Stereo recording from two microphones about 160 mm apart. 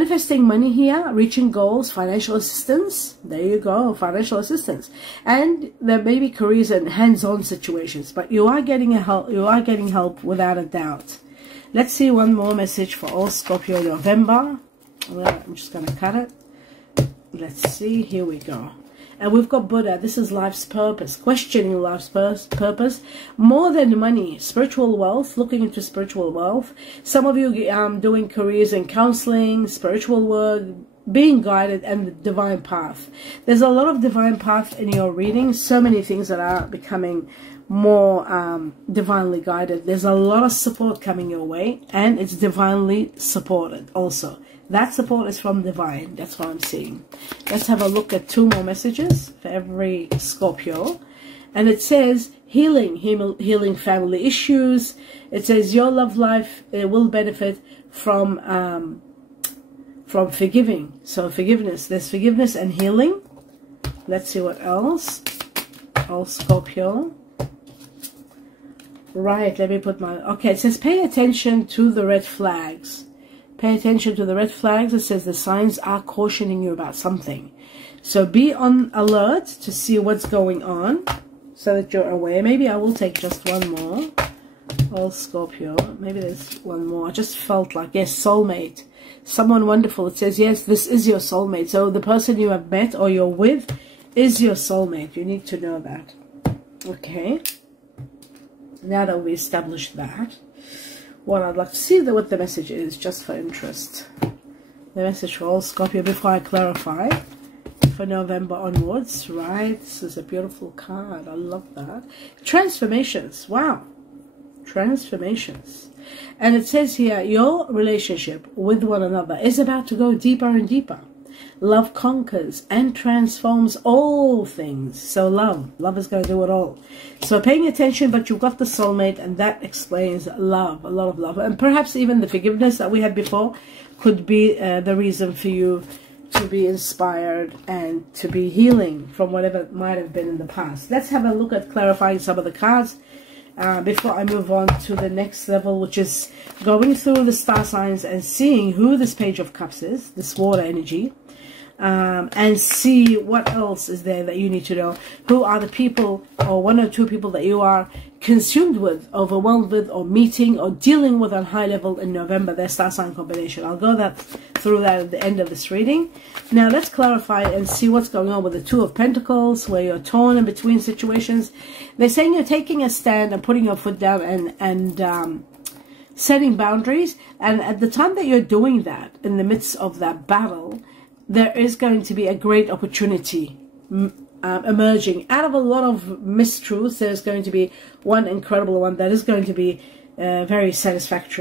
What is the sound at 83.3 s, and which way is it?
Speech, 20° right (ahead or behind).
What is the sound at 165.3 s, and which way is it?
Speech, 45° right (ahead or behind).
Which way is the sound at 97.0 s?
30° right (ahead or behind).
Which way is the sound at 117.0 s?
35° right (ahead or behind).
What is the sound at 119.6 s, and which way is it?
Speech, 35° right (ahead or behind).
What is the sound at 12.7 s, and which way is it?
Speech, centre (ahead or behind).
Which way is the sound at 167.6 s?
40° right (ahead or behind).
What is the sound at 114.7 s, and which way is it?
Speech, 40° right (ahead or behind).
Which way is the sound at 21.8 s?
35° right (ahead or behind).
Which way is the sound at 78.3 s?
35° right (ahead or behind).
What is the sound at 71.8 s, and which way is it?
Speech, 35° right (ahead or behind).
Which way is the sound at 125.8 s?
40° right (ahead or behind).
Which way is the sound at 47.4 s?
20° right (ahead or behind).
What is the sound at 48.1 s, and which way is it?
Speech, 40° right (ahead or behind).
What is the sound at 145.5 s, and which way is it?
Speech, 50° right (ahead or behind).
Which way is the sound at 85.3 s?
40° right (ahead or behind).